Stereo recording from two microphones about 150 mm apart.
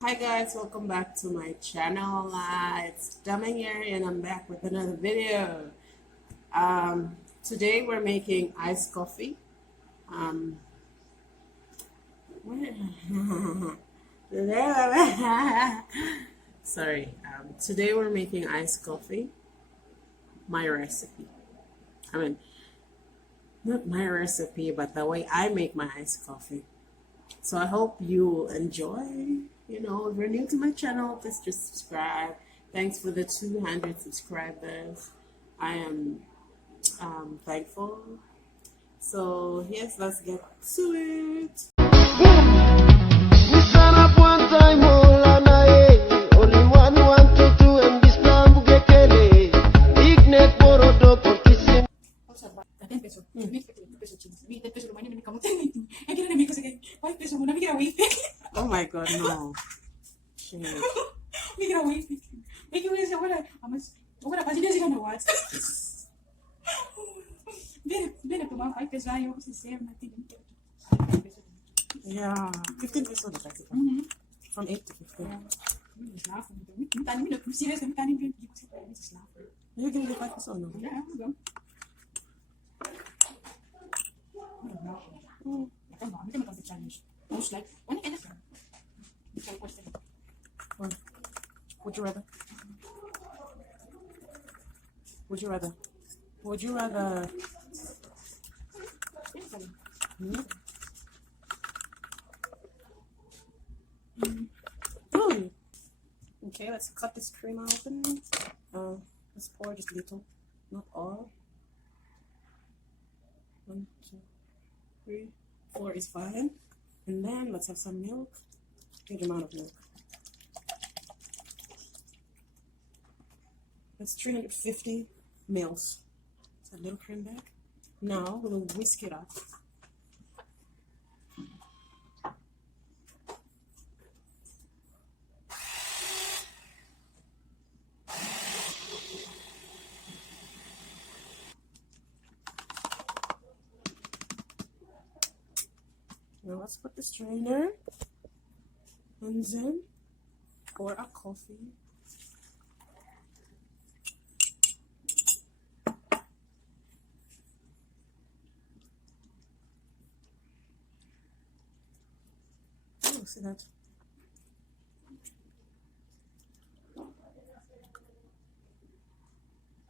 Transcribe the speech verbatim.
Hi guys, welcome back to my channel. Uh, it's Dama here and I'm back with another video. Um, today we're making iced coffee. Um, sorry, um, today we're making iced coffee. My recipe. I mean, not my recipe, but the way I make my iced coffee. So I hope you enjoy. You know, if you're new to my channel, please just subscribe. Thanks for the two hundred subscribers. I am um, thankful. So yes, let's get to it. We stand up one time, only one, one, two, two, and this plan bugekele. Ignet porodo porkisi. ten pesos. peso cheese. ten pesos lumani mani kamu. Eh kira nami ko sige. five pesos mo nami kira wait. Oh my god, no. Shit. Me kira wait. Me kira siya wala. Amas, wala pa siya na what? Bene, bene to mga five pesos ayo kasi sir natin. Yeah, fifteen pesos na kasi. Mhm. From eight to fifteen. Me slaaf. Me tani me no serious me tani me slaaf. You give me five pesos no? Yeah, go. Mm. Ito ba? Ito magkakit challenge. Most like, ano ka na sir? Ito yung question. What? Would you rather? Would you rather? Would you rather? Hmm? Mm. Okay, let's cut this cream open. Uh, let's pour just a little, not all. One, two, three, four is fine. And then let's have some milk. Good amount of milk. That's three hundred fifty mils. It's a little cream bag. Now we'll whisk it up. Now let's put the strainer and then pour our coffee. Oh, see that?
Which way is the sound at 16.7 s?
5° right (ahead or behind).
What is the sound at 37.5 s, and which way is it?
A woman's voice, centre (ahead or behind).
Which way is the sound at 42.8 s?
Centre (ahead or behind).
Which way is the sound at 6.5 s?
5° right (ahead or behind).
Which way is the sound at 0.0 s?
Centre (ahead or behind).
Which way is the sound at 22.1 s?
Centre (ahead or behind).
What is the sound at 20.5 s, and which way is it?
A woman's voice, centre (ahead or behind).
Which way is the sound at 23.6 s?
Centre (ahead or behind).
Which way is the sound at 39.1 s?
Centre (ahead or behind).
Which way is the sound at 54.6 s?
50° left (ahead or behind).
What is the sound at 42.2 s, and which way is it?
Music, centre (ahead or behind).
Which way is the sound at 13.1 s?
Centre (ahead or behind).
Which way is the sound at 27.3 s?
Centre (ahead or behind).